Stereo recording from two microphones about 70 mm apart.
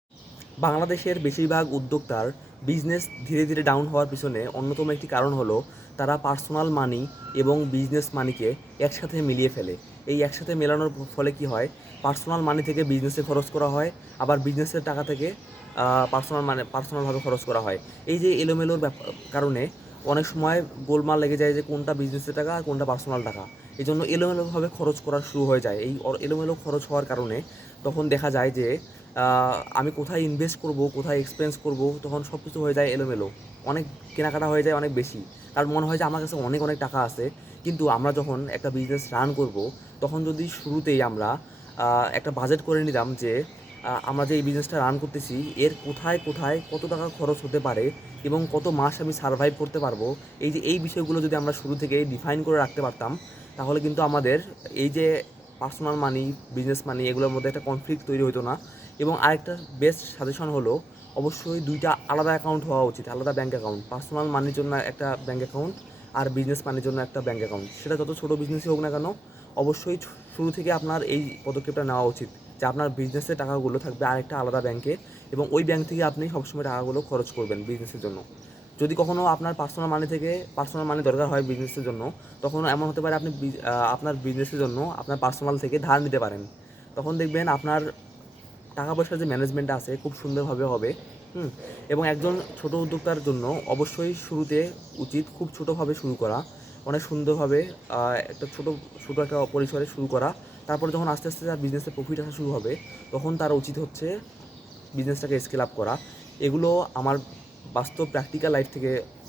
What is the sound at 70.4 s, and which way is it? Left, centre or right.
Speech, left.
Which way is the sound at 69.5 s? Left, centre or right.
Left.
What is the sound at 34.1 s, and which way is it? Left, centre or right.
Speech, left.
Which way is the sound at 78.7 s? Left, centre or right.
Left.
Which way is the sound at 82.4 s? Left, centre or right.
Left.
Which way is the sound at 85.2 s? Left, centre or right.
Left.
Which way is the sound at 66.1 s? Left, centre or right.
Left.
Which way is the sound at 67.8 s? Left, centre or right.
Left.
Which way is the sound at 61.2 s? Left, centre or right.
Left.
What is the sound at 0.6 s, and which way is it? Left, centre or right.
Speech, left.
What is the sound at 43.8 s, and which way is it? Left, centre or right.
A man's voice, left.